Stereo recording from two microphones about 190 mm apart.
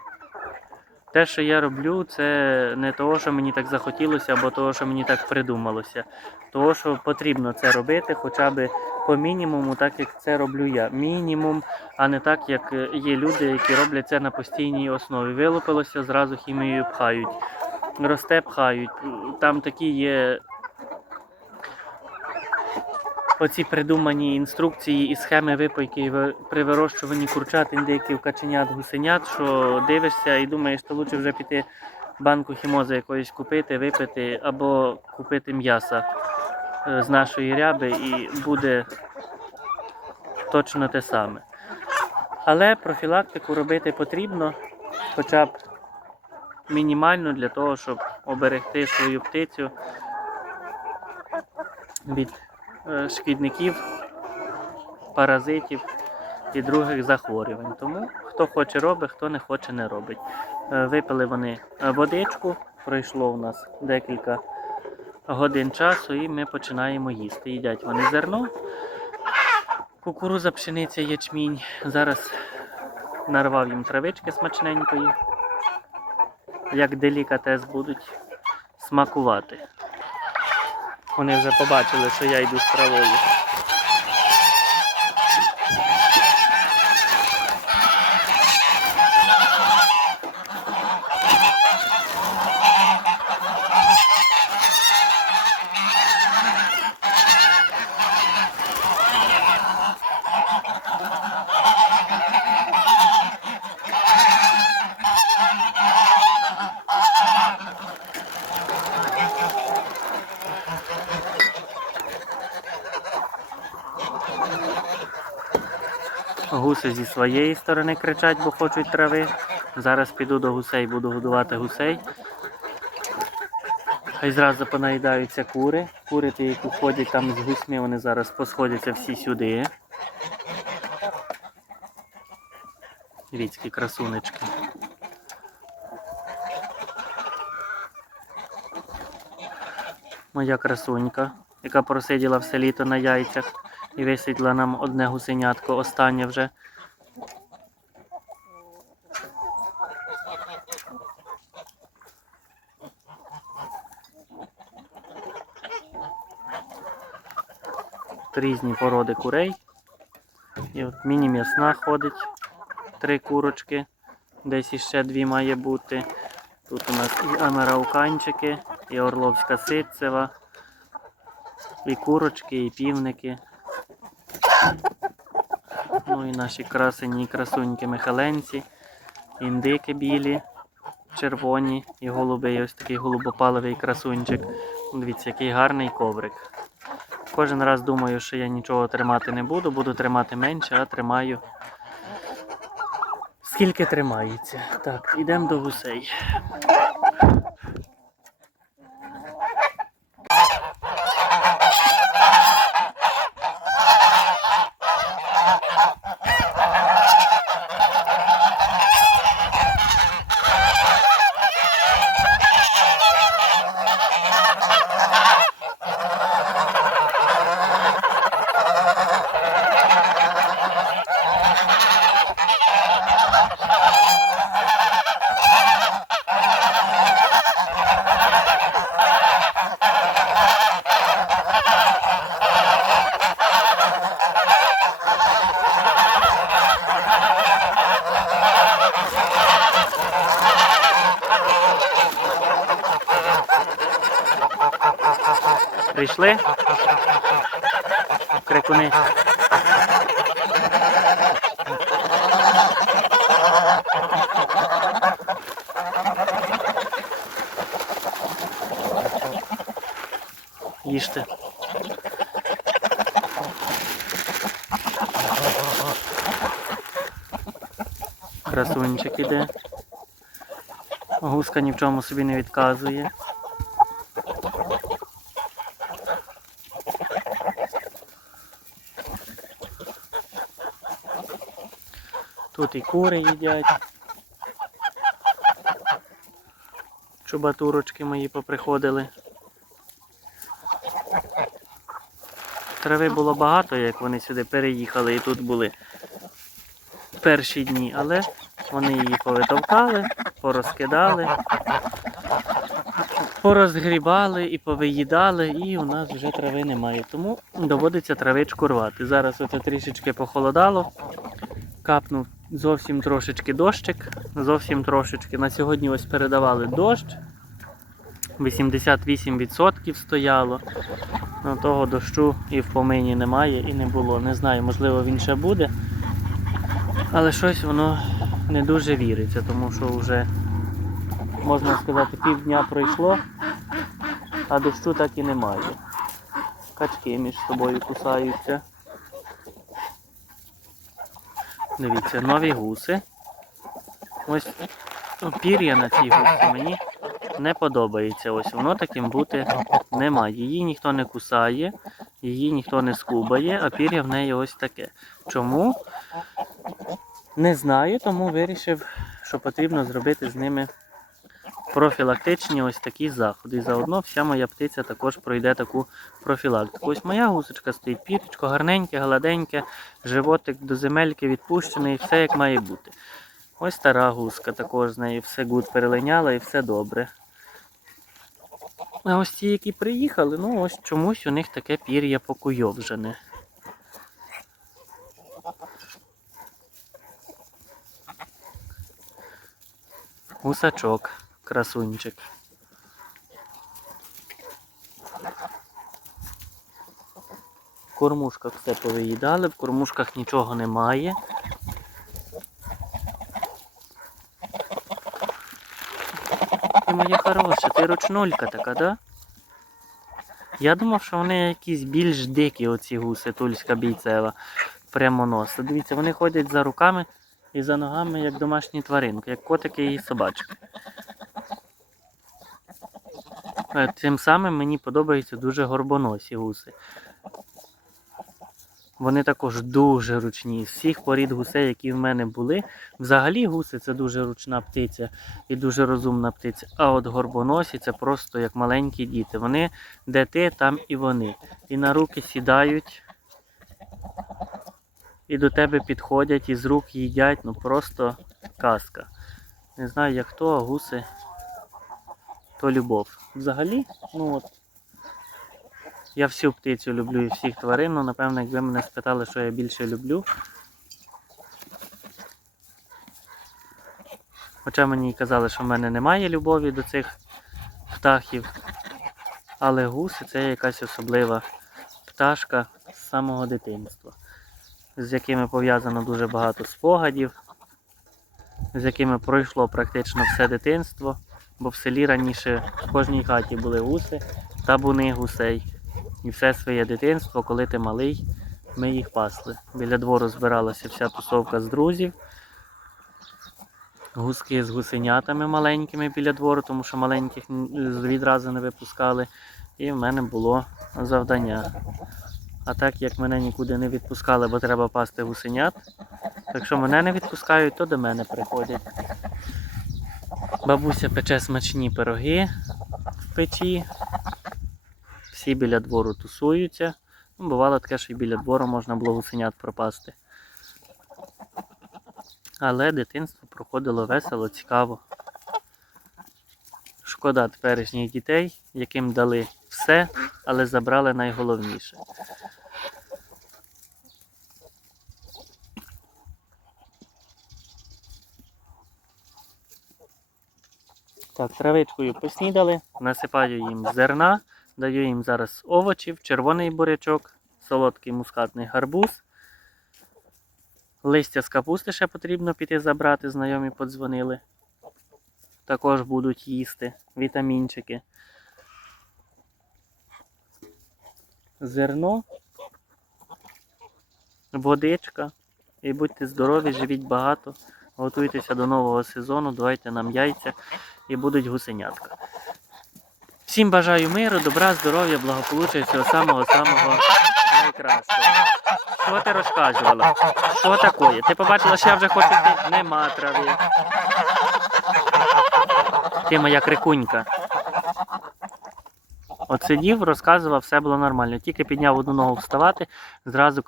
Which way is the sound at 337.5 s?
20° right (ahead or behind).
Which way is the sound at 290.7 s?
50° right (ahead or behind).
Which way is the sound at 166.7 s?
5° left (ahead or behind).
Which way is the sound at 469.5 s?
5° right (ahead or behind).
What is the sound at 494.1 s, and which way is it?
Speech, 10° right (ahead or behind).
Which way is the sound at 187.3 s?
Centre (ahead or behind).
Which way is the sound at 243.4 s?
15° right (ahead or behind).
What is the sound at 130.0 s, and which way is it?
Fowl, 50° left (ahead or behind).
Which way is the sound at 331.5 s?
20° left (ahead or behind).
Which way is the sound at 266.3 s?
10° left (ahead or behind).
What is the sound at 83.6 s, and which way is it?
Goose, 35° left (ahead or behind).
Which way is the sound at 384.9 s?
35° left (ahead or behind).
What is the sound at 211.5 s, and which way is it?
Goose, 55° right (ahead or behind).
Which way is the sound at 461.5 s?
60° right (ahead or behind).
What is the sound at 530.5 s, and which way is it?
Speech, centre (ahead or behind).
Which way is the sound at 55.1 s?
5° right (ahead or behind).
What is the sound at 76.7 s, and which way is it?
Speech, 5° left (ahead or behind).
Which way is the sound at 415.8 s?
20° left (ahead or behind).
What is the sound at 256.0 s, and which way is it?
Fowl, 15° left (ahead or behind).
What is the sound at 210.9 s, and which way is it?
Goose, 65° right (ahead or behind).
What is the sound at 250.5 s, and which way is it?
Fowl, 50° left (ahead or behind).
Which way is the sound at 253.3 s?
20° left (ahead or behind).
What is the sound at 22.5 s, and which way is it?
Chicken, 10° right (ahead or behind).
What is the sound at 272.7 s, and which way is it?
Speech, 10° left (ahead or behind).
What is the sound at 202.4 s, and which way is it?
Goose, 10° right (ahead or behind).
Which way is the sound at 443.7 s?
Centre (ahead or behind).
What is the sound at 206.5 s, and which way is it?
Goose, 10° right (ahead or behind).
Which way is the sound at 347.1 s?
15° left (ahead or behind).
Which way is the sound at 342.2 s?
10° right (ahead or behind).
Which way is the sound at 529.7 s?
Centre (ahead or behind).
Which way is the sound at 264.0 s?
65° right (ahead or behind).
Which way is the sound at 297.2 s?
Centre (ahead or behind).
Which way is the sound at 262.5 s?
45° left (ahead or behind).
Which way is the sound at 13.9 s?
Centre (ahead or behind).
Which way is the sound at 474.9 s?
Centre (ahead or behind).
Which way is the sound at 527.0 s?
10° right (ahead or behind).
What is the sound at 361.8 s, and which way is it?
Speech, centre (ahead or behind).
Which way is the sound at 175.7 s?
15° right (ahead or behind).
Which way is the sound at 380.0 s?
15° left (ahead or behind).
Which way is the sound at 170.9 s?
50° left (ahead or behind).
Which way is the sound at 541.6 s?
30° left (ahead or behind).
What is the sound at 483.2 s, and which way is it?
Speech, 20° right (ahead or behind).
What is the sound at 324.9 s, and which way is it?
Speech, 30° right (ahead or behind).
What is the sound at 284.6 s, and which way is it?
Chicken, 35° right (ahead or behind).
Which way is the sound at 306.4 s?
35° right (ahead or behind).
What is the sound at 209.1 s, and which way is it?
Goose, 40° right (ahead or behind).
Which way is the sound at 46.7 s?
Centre (ahead or behind).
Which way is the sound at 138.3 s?
55° left (ahead or behind).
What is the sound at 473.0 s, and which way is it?
Speech, 20° right (ahead or behind).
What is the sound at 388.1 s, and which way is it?
Livestock, 10° left (ahead or behind).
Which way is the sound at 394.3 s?
55° left (ahead or behind).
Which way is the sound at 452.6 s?
5° right (ahead or behind).